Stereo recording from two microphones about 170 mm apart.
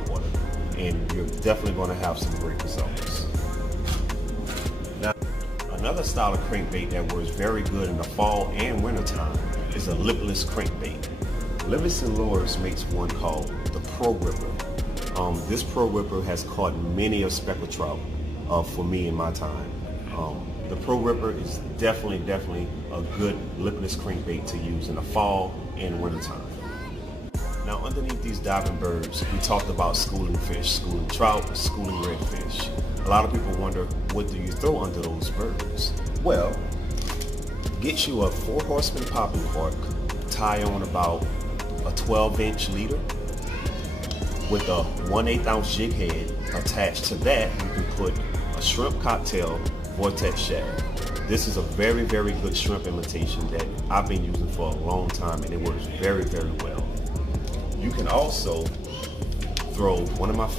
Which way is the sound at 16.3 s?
20° right (ahead or behind).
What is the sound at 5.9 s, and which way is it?
Speech, centre (ahead or behind).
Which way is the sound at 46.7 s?
5° left (ahead or behind).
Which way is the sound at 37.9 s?
Centre (ahead or behind).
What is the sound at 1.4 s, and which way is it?
Speech, centre (ahead or behind).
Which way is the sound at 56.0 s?
Centre (ahead or behind).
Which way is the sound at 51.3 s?
5° right (ahead or behind).